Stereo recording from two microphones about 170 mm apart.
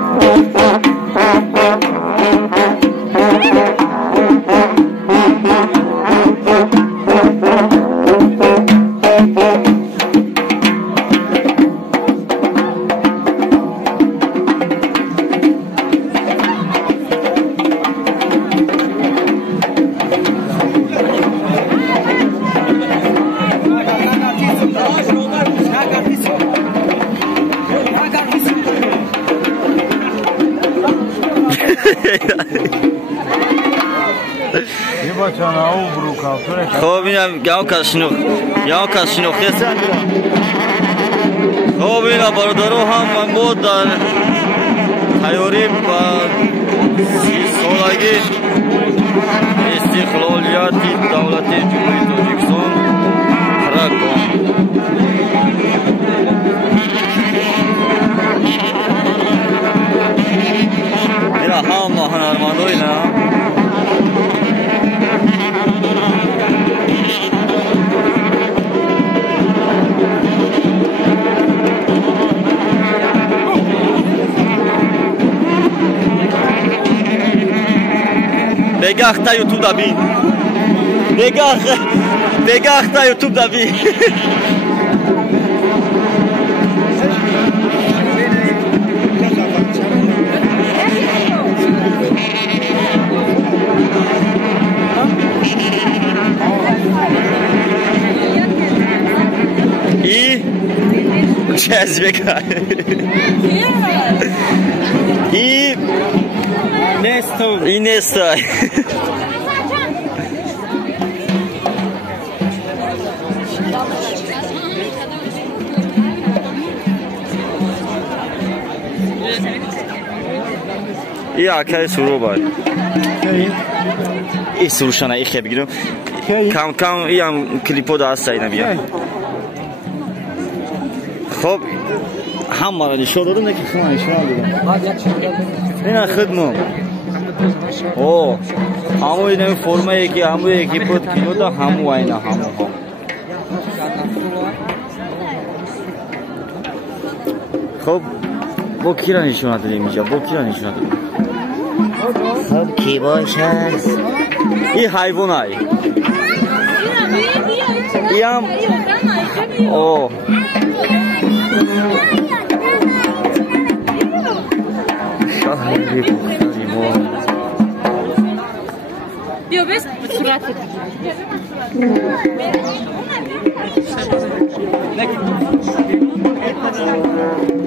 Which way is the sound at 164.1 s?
45° left (ahead or behind).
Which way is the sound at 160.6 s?
70° left (ahead or behind).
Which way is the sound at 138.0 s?
15° left (ahead or behind).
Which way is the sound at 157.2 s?
35° right (ahead or behind).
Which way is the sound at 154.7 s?
20° left (ahead or behind).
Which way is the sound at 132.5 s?
30° left (ahead or behind).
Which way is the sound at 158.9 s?
70° right (ahead or behind).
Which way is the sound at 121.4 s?
15° left (ahead or behind).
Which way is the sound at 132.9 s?
50° left (ahead or behind).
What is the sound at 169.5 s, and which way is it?
Speech, 60° right (ahead or behind).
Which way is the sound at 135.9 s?
10° left (ahead or behind).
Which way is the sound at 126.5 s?
10° left (ahead or behind).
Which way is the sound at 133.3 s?
70° left (ahead or behind).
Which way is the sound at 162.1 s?
45° left (ahead or behind).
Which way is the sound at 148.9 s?
20° left (ahead or behind).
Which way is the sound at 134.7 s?
30° right (ahead or behind).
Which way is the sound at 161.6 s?
30° left (ahead or behind).